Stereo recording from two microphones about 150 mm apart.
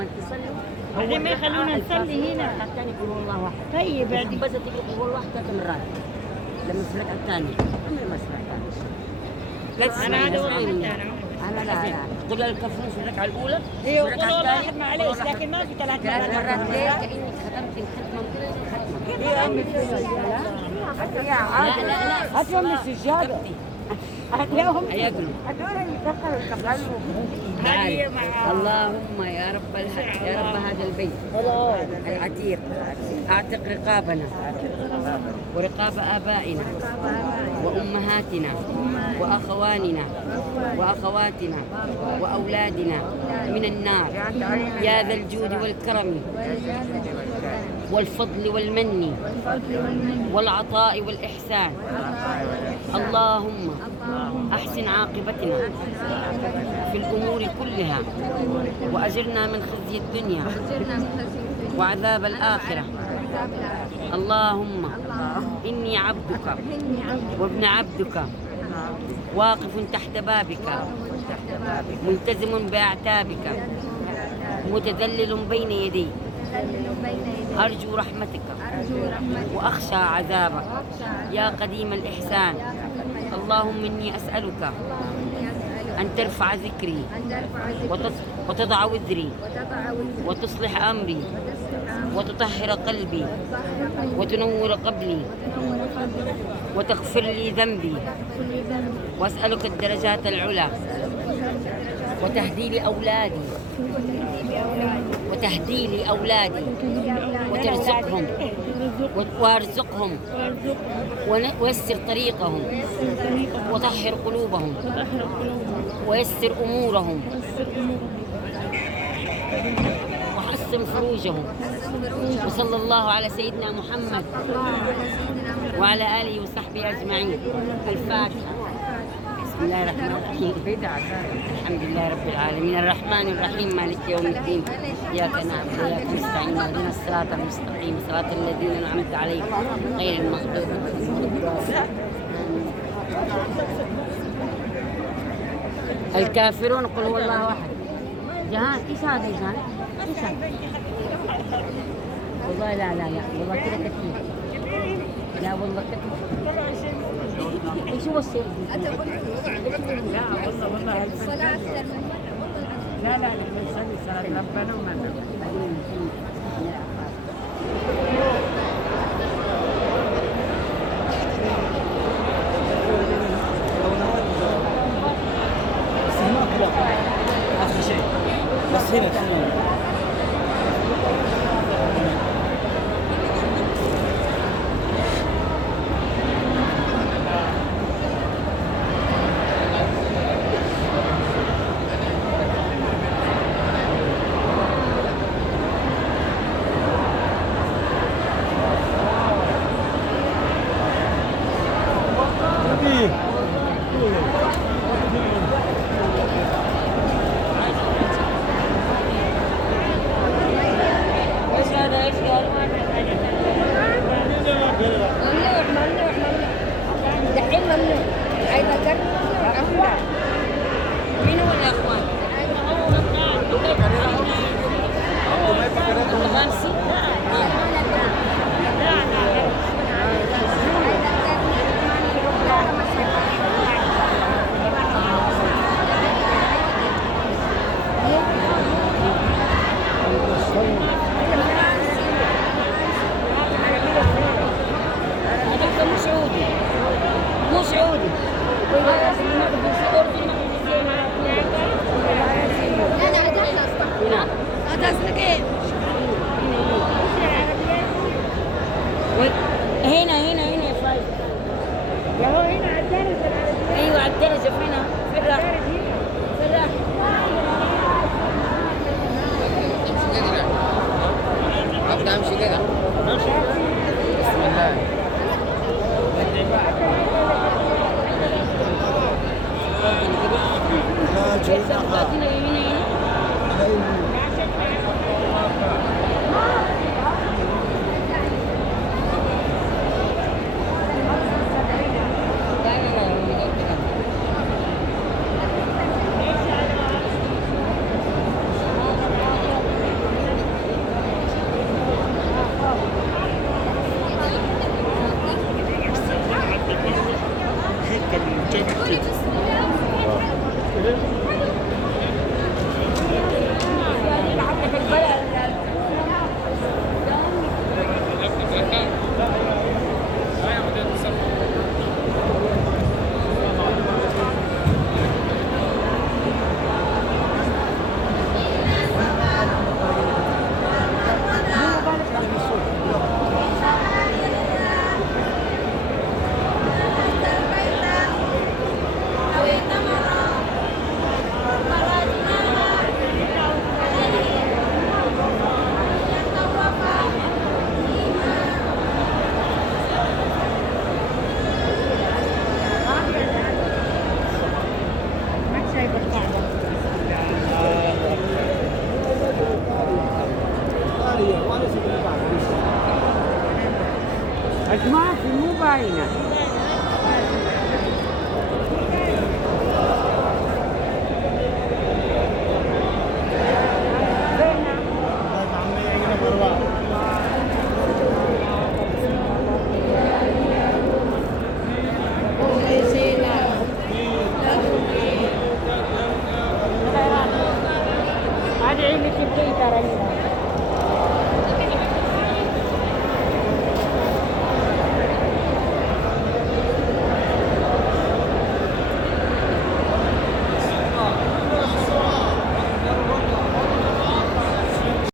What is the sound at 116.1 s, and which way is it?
Speech, 60° right (ahead or behind).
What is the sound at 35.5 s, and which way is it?
Speech, 45° right (ahead or behind).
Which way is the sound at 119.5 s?
50° left (ahead or behind).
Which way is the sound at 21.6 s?
45° right (ahead or behind).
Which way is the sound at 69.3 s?
45° right (ahead or behind).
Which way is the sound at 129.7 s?
45° right (ahead or behind).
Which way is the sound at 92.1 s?
35° right (ahead or behind).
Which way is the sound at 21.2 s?
25° right (ahead or behind).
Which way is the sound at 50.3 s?
55° right (ahead or behind).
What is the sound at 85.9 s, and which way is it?
Speech, 45° right (ahead or behind).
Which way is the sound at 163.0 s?
50° left (ahead or behind).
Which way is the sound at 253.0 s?
40° left (ahead or behind).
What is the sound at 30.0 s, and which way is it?
Speech, 60° right (ahead or behind).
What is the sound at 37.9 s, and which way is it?
Speech, 55° right (ahead or behind).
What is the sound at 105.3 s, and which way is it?
Speech, 65° right (ahead or behind).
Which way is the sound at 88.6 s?
50° right (ahead or behind).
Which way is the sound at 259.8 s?
15° left (ahead or behind).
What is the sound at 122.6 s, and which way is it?
Speech, 60° right (ahead or behind).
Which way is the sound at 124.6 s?
35° left (ahead or behind).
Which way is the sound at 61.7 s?
40° right (ahead or behind).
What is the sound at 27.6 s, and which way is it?
Speech, 65° right (ahead or behind).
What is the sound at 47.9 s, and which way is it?
Speech, 65° right (ahead or behind).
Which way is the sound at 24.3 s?
35° right (ahead or behind).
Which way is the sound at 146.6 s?
25° right (ahead or behind).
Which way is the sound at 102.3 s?
85° right.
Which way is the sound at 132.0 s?
45° right (ahead or behind).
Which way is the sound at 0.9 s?
50° right (ahead or behind).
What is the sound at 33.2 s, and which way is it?
Speech, 90° right.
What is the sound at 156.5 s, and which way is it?
Speech, 50° left (ahead or behind).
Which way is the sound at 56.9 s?
45° right (ahead or behind).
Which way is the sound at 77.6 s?
45° right (ahead or behind).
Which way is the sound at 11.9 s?
40° right (ahead or behind).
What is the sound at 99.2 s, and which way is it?
Speech, 55° right (ahead or behind).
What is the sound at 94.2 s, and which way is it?
Speech, 65° right (ahead or behind).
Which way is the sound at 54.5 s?
45° right (ahead or behind).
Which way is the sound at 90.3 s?
50° right (ahead or behind).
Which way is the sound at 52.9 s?
50° right (ahead or behind).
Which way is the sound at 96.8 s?
55° right (ahead or behind).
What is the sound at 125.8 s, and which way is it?
Speech, 50° right (ahead or behind).